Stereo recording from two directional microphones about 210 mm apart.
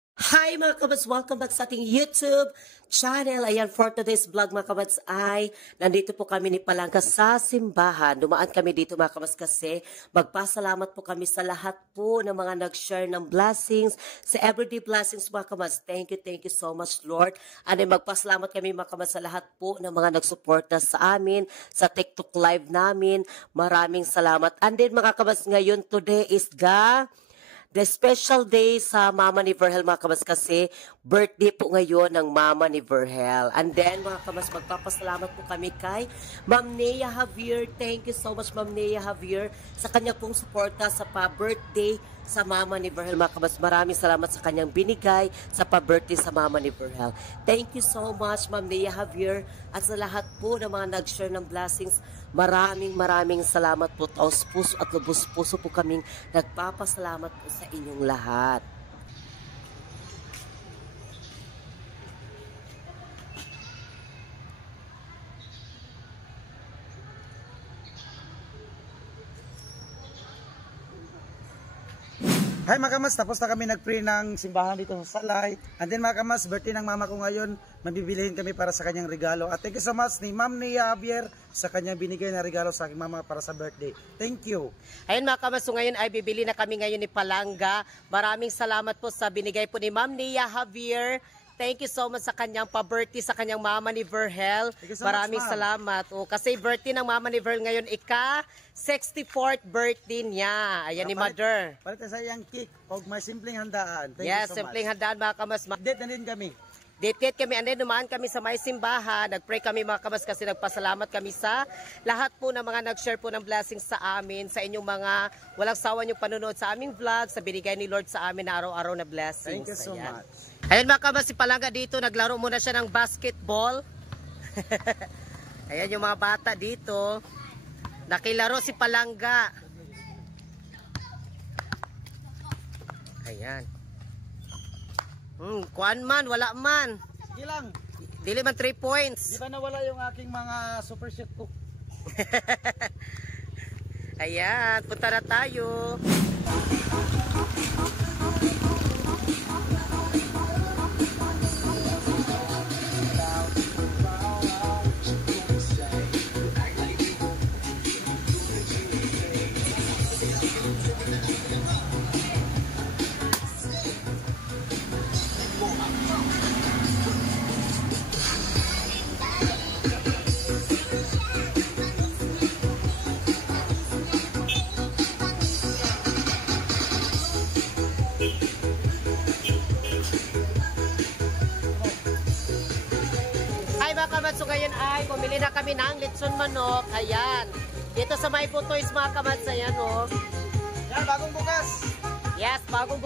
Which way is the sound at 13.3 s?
45° right (ahead or behind).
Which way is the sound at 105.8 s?
15° left (ahead or behind).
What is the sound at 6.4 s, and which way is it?
A woman's voice, 50° right (ahead or behind).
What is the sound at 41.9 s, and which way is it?
A woman's voice, 50° right (ahead or behind).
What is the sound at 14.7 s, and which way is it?
A woman's voice, centre (ahead or behind).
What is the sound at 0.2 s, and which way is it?
A woman's voice, 50° right (ahead or behind).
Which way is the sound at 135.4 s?
10° left (ahead or behind).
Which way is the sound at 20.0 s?
50° right (ahead or behind).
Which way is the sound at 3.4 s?
Centre (ahead or behind).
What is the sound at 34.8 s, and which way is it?
A woman's voice, centre (ahead or behind).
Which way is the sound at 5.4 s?
50° right (ahead or behind).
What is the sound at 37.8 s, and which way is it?
Speech, 45° right (ahead or behind).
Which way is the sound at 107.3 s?
5° left (ahead or behind).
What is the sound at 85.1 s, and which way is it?
Speech, centre (ahead or behind).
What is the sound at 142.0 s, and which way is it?
Vehicle, 5° left (ahead or behind).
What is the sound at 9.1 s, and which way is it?
A woman's voice, centre (ahead or behind).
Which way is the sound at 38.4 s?
Centre (ahead or behind).